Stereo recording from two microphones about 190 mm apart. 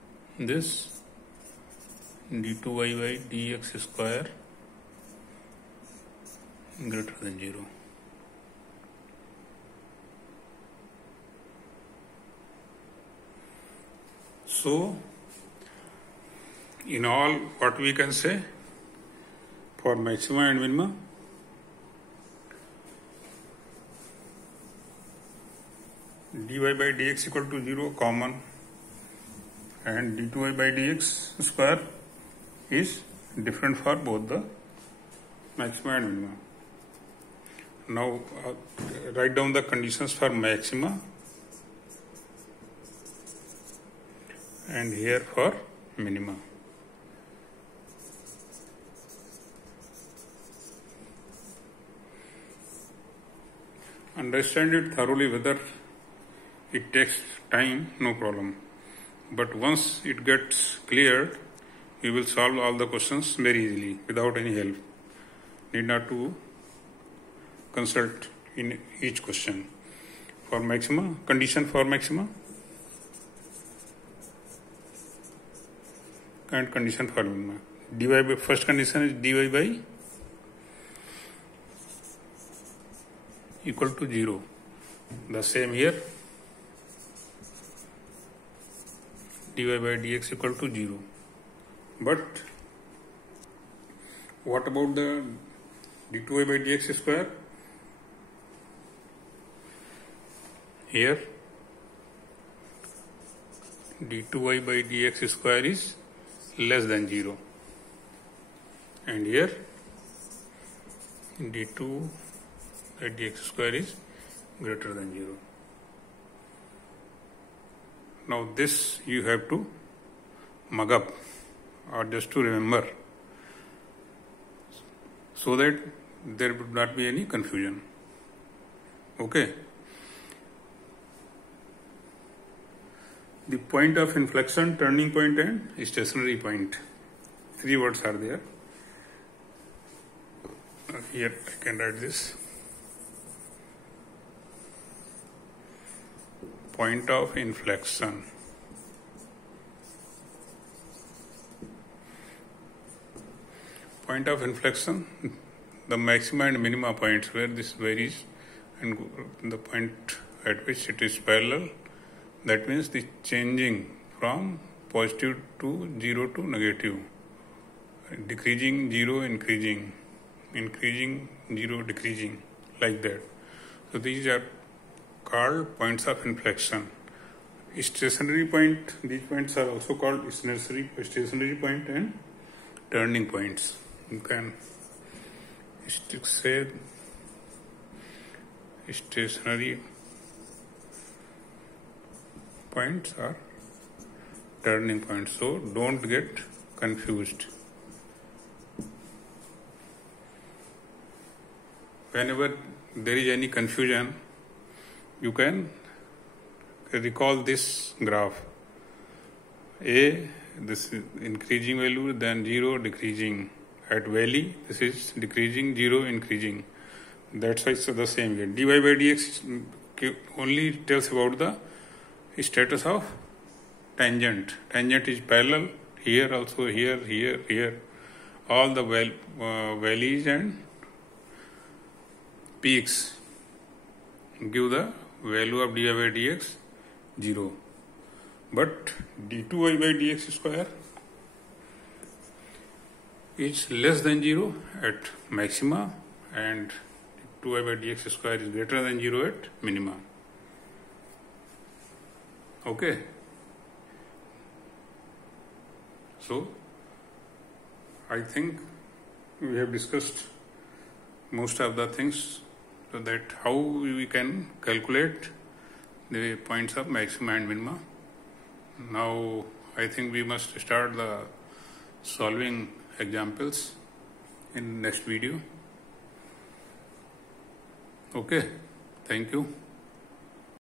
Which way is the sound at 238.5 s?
15° left (ahead or behind).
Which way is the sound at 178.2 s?
10° right (ahead or behind).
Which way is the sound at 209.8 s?
5° left (ahead or behind).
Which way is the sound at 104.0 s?
10° left (ahead or behind).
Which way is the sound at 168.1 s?
5° right (ahead or behind).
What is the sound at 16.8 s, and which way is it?
Speech, 5° left (ahead or behind).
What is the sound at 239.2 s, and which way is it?
A man's voice, 5° left (ahead or behind).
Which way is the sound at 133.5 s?
10° right (ahead or behind).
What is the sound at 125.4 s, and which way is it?
A man's voice, 10° left (ahead or behind).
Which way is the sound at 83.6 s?
5° left (ahead or behind).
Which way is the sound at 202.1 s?
5° left (ahead or behind).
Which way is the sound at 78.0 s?
5° left (ahead or behind).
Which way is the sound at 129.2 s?
Centre (ahead or behind).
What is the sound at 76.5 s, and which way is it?
Speech, 5° right (ahead or behind).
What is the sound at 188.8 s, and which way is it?
Speech, 5° left (ahead or behind).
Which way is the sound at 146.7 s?
Centre (ahead or behind).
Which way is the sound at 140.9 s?
5° right (ahead or behind).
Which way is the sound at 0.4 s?
10° left (ahead or behind).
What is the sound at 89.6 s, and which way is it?
Speech, centre (ahead or behind).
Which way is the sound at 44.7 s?
5° right (ahead or behind).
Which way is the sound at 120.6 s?
Centre (ahead or behind).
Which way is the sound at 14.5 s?
10° left (ahead or behind).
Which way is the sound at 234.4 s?
5° left (ahead or behind).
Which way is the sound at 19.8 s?
20° right (ahead or behind).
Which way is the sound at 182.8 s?
Centre (ahead or behind).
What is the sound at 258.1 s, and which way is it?
Speech, centre (ahead or behind).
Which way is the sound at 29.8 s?
10° right (ahead or behind).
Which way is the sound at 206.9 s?
Centre (ahead or behind).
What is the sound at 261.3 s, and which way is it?
Speech, centre (ahead or behind).